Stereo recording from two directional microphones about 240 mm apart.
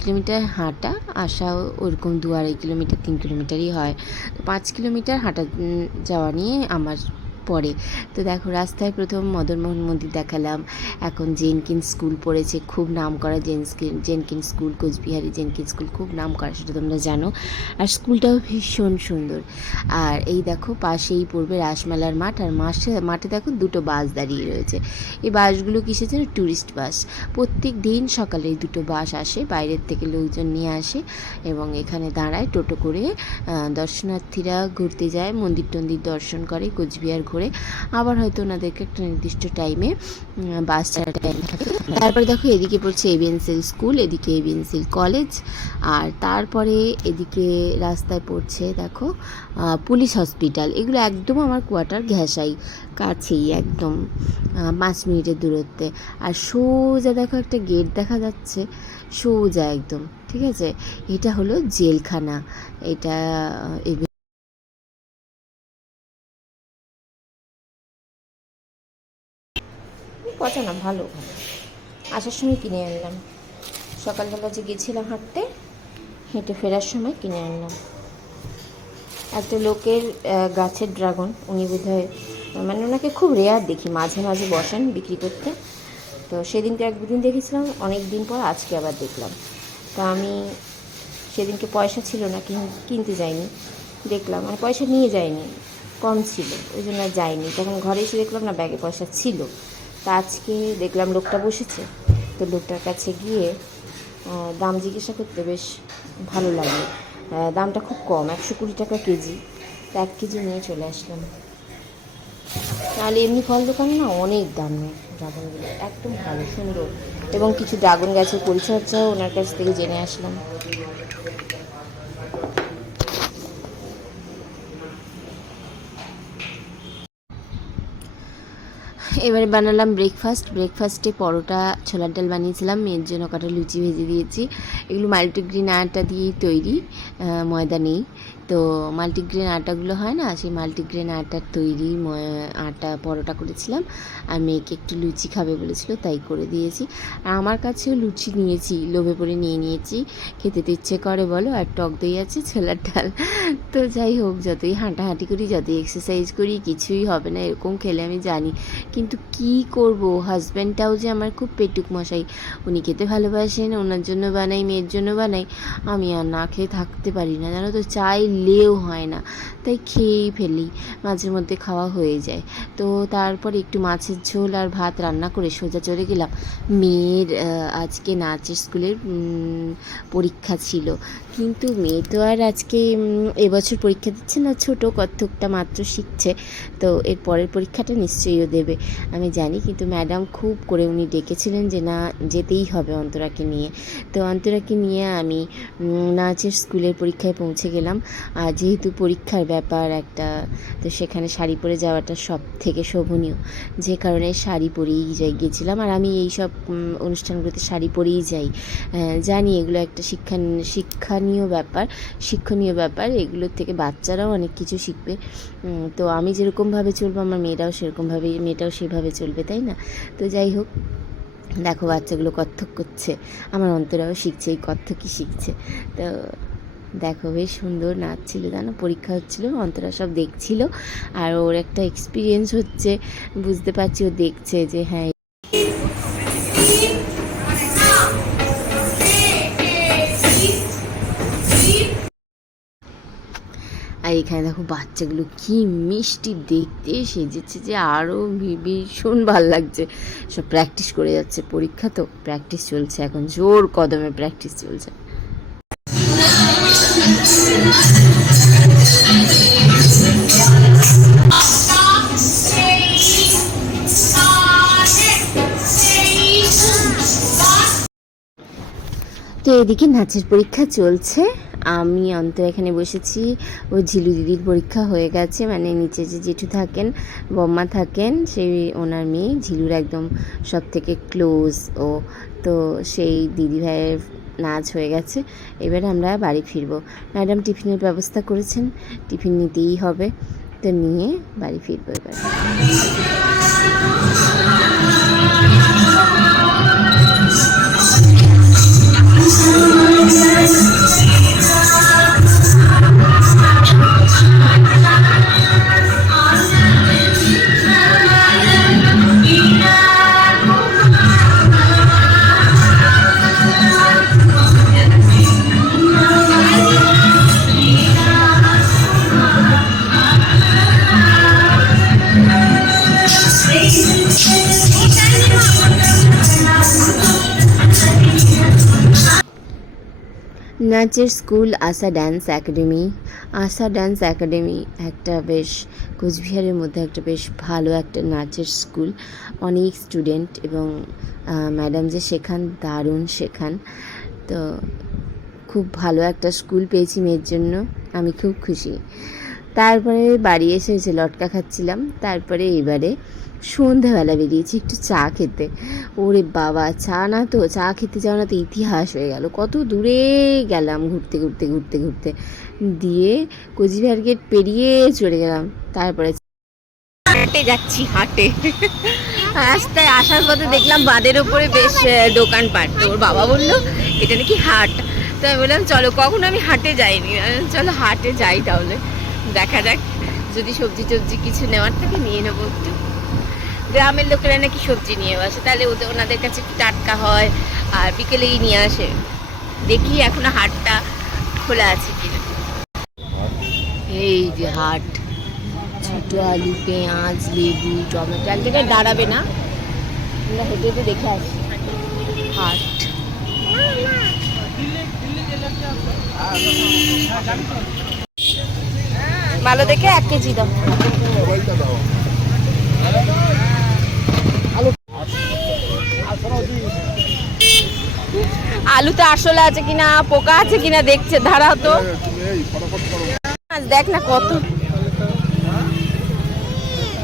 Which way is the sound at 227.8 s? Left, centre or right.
Centre.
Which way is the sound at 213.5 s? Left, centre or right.
Centre.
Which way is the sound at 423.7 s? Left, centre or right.
Centre.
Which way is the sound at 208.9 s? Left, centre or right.
Centre.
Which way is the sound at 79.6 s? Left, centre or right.
Centre.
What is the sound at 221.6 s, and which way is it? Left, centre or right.
A woman's voice, centre.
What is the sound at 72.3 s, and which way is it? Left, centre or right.
A woman's voice, centre.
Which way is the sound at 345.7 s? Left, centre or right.
Centre.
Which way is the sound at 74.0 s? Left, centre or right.
Centre.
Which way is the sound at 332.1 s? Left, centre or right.
Centre.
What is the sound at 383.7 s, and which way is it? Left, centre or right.
Speech, centre.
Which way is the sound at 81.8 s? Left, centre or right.
Centre.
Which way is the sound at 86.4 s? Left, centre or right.
Centre.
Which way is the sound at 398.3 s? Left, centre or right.
Centre.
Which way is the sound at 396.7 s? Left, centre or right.
Centre.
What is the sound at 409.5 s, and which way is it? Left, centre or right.
Speech, centre.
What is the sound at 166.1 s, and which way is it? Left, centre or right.
A woman's voice, centre.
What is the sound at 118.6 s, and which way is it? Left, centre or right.
A woman's voice, centre.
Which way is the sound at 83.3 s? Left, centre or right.
Centre.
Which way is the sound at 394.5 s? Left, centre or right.
Centre.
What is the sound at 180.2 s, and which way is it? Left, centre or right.
A woman's voice, centre.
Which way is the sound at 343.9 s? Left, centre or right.
Centre.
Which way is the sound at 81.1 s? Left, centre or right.
Centre.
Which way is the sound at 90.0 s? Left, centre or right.
Centre.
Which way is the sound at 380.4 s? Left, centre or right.
Centre.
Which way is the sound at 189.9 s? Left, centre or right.
Centre.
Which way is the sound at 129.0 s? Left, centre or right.
Centre.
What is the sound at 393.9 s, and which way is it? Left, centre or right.
Speech, centre.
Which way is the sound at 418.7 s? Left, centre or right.
Centre.